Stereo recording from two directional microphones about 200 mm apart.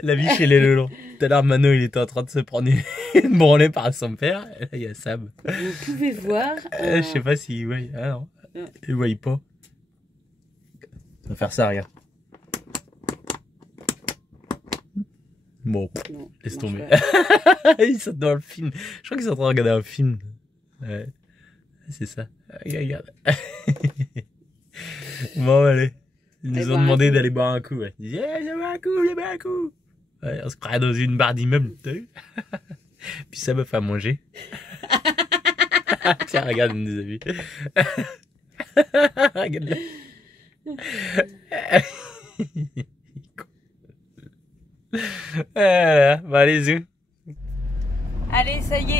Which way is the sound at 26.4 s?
Centre (ahead or behind).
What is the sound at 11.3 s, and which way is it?
Speech, 10° left (ahead or behind).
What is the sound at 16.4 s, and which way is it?
Speech, centre (ahead or behind).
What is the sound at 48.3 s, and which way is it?
A woman's voice, 10° left (ahead or behind).